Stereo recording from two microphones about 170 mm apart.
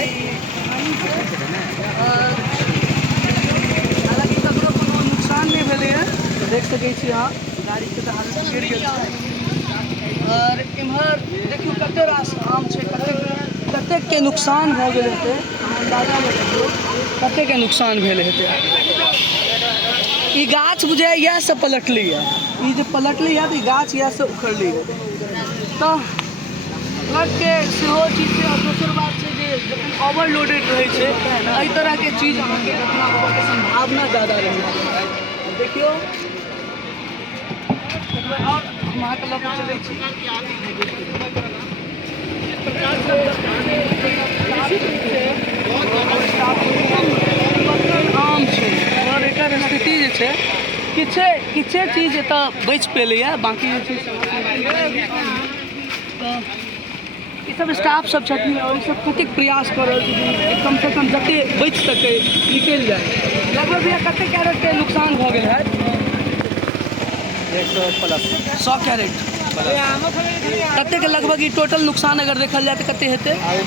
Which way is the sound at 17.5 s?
65° right (ahead or behind).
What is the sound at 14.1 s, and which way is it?
Speech, 35° right (ahead or behind).